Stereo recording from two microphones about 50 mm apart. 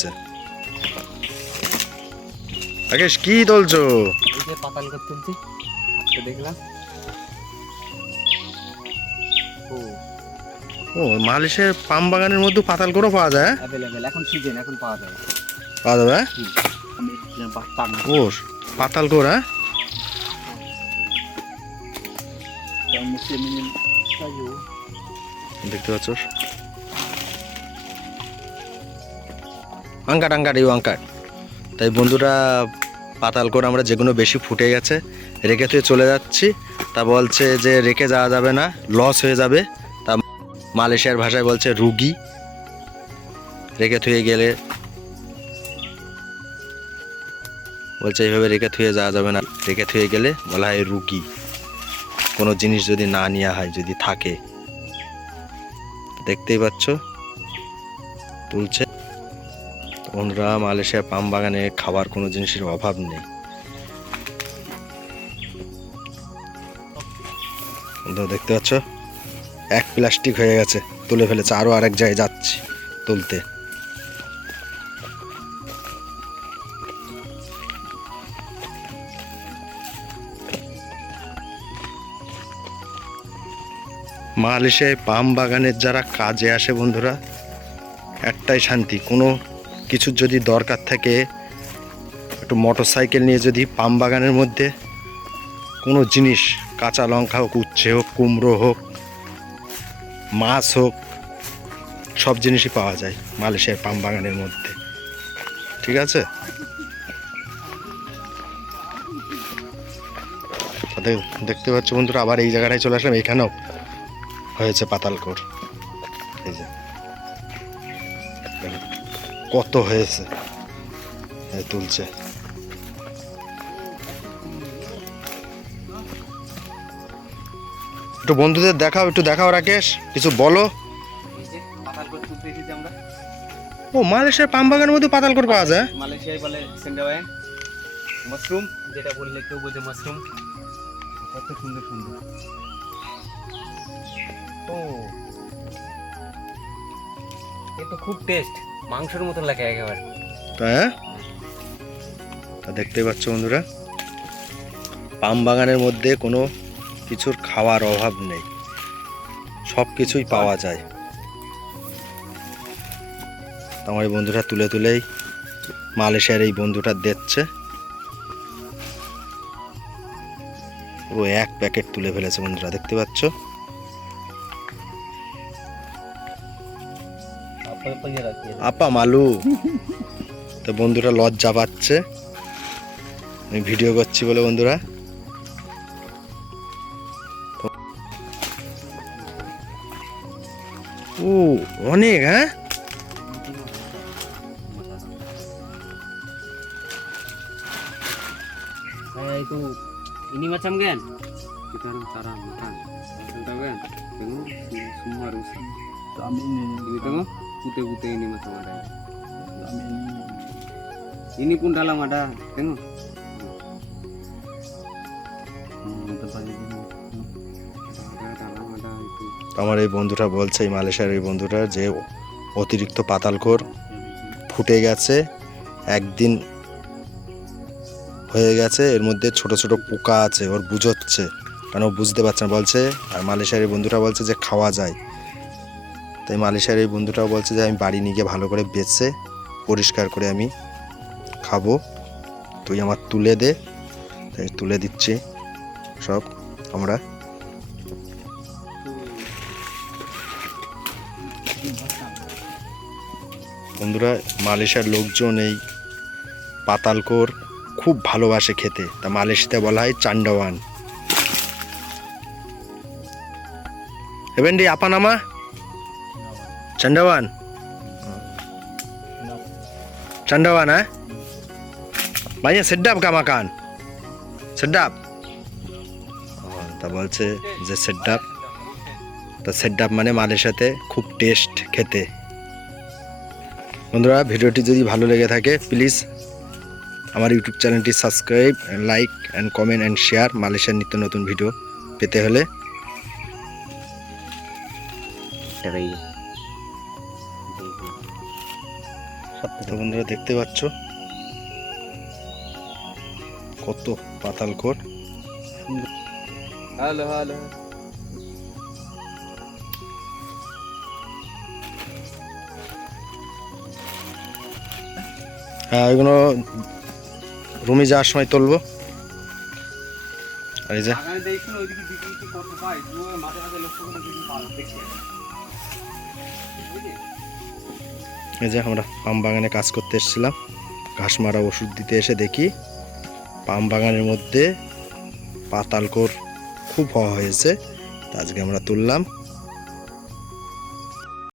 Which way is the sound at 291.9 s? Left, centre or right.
Right.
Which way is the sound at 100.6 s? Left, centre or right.
Right.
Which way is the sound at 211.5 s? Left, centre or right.
Right.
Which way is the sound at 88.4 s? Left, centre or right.
Right.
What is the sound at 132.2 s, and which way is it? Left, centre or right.
Music, centre.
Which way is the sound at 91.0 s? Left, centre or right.
Right.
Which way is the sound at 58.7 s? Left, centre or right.
Centre.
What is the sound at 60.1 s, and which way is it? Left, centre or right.
Speech, centre.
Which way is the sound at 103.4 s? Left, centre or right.
Left.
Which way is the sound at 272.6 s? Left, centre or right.
Centre.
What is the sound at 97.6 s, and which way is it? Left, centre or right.
Speech, right.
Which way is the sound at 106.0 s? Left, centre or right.
Right.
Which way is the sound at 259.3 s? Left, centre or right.
Right.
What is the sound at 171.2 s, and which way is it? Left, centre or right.
Speech, right.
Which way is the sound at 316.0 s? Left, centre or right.
Centre.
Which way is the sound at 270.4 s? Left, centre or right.
Right.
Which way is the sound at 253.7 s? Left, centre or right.
Centre.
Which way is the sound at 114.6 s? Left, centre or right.
Right.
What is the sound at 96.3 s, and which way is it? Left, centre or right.
Speech, right.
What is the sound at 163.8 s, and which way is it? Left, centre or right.
Speech, centre.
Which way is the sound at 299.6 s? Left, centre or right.
Centre.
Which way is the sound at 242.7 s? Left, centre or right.
Centre.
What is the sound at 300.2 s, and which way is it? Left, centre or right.
Speech, centre.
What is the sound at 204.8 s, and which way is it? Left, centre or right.
Music, centre.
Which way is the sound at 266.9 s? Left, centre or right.
Right.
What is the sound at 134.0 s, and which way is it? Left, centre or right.
Speech, right.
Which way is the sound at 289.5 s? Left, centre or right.
Right.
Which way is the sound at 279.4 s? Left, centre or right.
Right.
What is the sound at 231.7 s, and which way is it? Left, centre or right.
Speech, left.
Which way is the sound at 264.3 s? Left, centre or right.
Centre.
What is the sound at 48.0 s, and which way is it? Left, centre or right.
Speech, centre.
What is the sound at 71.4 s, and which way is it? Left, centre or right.
Speech, centre.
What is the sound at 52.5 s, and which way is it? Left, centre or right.
Speech, centre.